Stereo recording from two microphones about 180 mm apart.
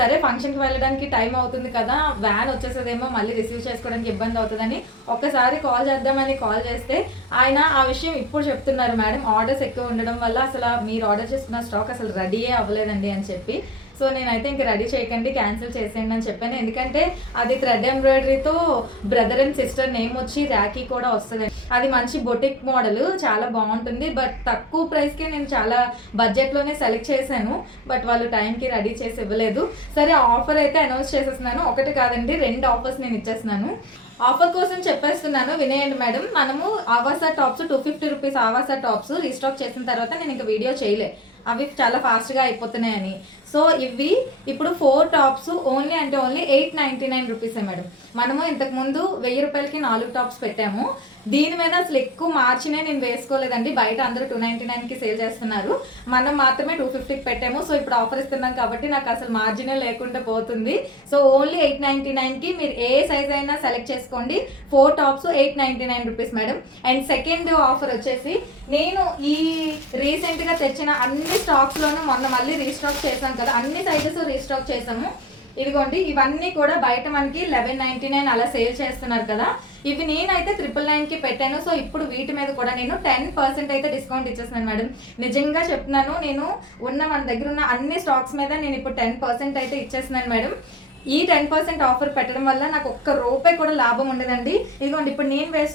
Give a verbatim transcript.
సరే ఫంక్షన్కి వెళ్ళడానికి టైం అవుతుంది కదా, వ్యాన్ వచ్చేసేదేమో మళ్ళీ రిసీవ్ చేసుకోవడానికి ఇబ్బంది అవుతుందని ఒక్కసారి కాల్ చేద్దామని కాల్ చేస్తే ఆయన ఆ విషయం ఇప్పుడు చెప్తున్నారు, మేడం ఆర్డర్స్ ఎక్కువ ఉండడం వల్ల అసలు మీరు ఆర్డర్ చేసుకున్న స్టాక్ అసలు రెడీయే అవ్వలేదండి అని చెప్పి. సో నేనైతే ఇంక రెడీ చేయకండి, క్యాన్సిల్ చేసేయండి అని చెప్పాను. ఎందుకంటే అది thread ఎంబ్రాయిడరీతో brother and sister name వచ్చి రాఖీ కూడా వస్తుంది. అది మంచి బొటిక్ మోడల్, చాలా బాగుంటుంది. బట్ తక్కువ ప్రైస్కే నేను చాలా బడ్జెట్లోనే సెలెక్ట్ చేశాను, బట్ వాళ్ళు టైంకి రెడీ చేసి ఇవ్వలేదు. సరే ఆఫర్ అయితే అనౌన్స్ చేసేస్తున్నాను, ఒకటి కాదండి రెండు ఆఫర్స్ నేను ఇచ్చేస్తున్నాను. ఆఫర్ కోసం చెప్పేస్తున్నాను, వినేయండి మేడం. మనము Avaasa tops two fifty rupees Avaasa tops restock చేసిన తర్వాత నేను ఇంకా వీడియో చేయలే, అవి చాలా ఫాస్ట్గా అయిపోతున్నాయని. సో ఇవి ఇప్పుడు ఫోర్ టాప్స్ ఓన్లీ అంటే ఓన్లీ ఎయిట్ నైంటీ నైన్ రూపీసే మేడం. మనము ఇంతకుముందు వెయ్యి రూపాయలకి నాలుగు టాప్స్ పెట్టాము. దీని మీద అసలు ఎక్కువ మార్చినే నేను వేసుకోలేదండి, బయట అందరూ టూ నైంటీ నైన్కి సేల్ చేస్తున్నారు, మనం మాత్రమే టూ ఫిఫ్టీకి పెట్టాము. సో ఇప్పుడు ఆఫర్ ఇస్తున్నాం కాబట్టి నాకు అసలు మార్జినే లేకుండా పోతుంది. సో ఓన్లీ ఎయిట్ నైంటీ నైన్కి మీరు ఏ సైజ్ అయినా సెలెక్ట్ చేసుకోండి. Four tops eight ninety nine rupees madam. And second offer వచ్చేసి నేను ఈ రీసెంట్గా తెచ్చిన అన్ని స్టాక్స్లోనూ మొన్న మళ్ళీ రీస్టాక్ చేశాను కదా, అన్ని సైజెస్ రీస్టాక్ చేసాము. ఇదిగోండి ఇవన్నీ కూడా బయట మనకి లెవెన్ నైంటీ నైన్ అలా సేల్ చేస్తున్నారు కదా, ఇవి నేనైతే ట్రిపుల్ నైన్కి పెట్టాను. సో ఇప్పుడు వీటి మీద కూడా నేను టెన్ పర్సెంట్ అయితే డిస్కౌంట్ ఇచ్చేస్తున్నాను మేడం. నిజంగా చెప్తున్నాను, నేను ఉన్న మన దగ్గర ఉన్న అన్ని స్టాక్స్ మీద నేను ఇప్పుడు టెన్ పర్సెంట్ అయితే ఇచ్చేస్తున్నాను మేడం. ఈ టెన్ పర్సెంట్ ఆఫర్ పెట్టడం వల్ల నాకు ఒక్క రూపాయి కూడా లాభం ఉండదండి. ఇదిగోండి ఇప్పుడు నేను వేసుకున్న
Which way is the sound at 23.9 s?
25° left (ahead or behind).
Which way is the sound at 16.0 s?
25° left (ahead or behind).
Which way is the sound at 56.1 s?
25° left (ahead or behind).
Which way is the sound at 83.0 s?
25° left (ahead or behind).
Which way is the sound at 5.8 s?
25° left (ahead or behind).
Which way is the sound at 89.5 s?
25° left (ahead or behind).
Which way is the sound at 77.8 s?
25° left (ahead or behind).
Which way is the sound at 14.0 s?
25° left (ahead or behind).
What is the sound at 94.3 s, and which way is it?
A woman's voice, 15° left (ahead or behind).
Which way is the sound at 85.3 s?
20° left (ahead or behind).